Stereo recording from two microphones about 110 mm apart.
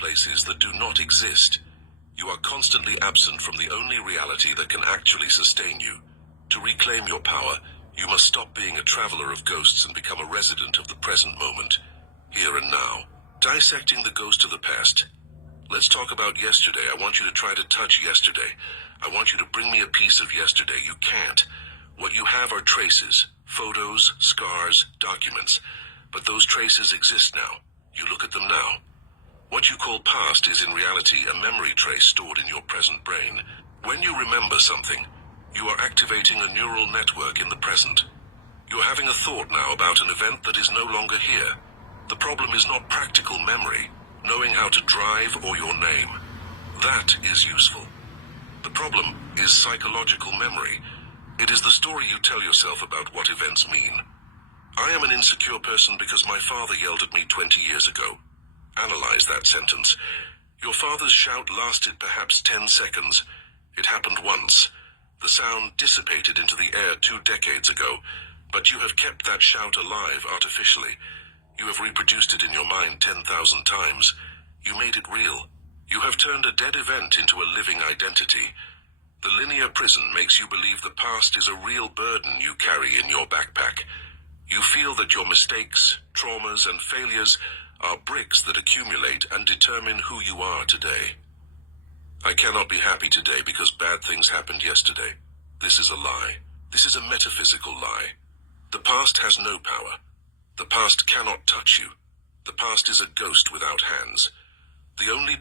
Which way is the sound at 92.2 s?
20° right (ahead or behind).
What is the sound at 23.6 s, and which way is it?
Speech, 20° right (ahead or behind).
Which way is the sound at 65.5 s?
20° right (ahead or behind).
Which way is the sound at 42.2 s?
20° right (ahead or behind).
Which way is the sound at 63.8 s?
20° right (ahead or behind).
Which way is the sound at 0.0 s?
15° right (ahead or behind).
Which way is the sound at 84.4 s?
20° right (ahead or behind).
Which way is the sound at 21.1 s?
20° right (ahead or behind).